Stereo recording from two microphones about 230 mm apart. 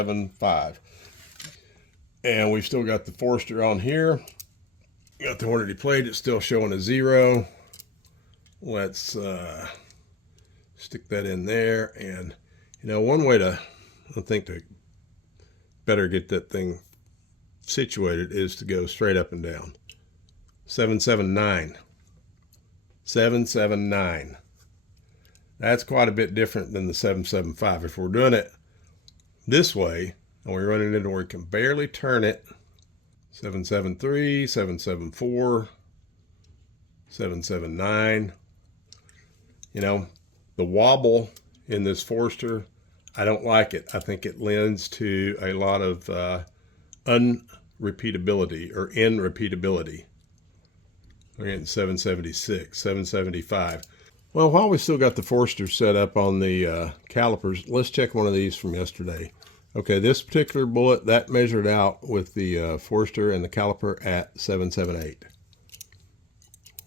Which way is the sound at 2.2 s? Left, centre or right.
Left.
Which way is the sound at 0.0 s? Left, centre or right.
Left.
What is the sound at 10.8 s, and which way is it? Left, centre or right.
Speech, left.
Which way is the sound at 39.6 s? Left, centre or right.
Left.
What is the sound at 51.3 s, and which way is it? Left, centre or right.
Speech, left.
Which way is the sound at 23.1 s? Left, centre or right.
Left.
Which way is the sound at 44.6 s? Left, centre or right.
Left.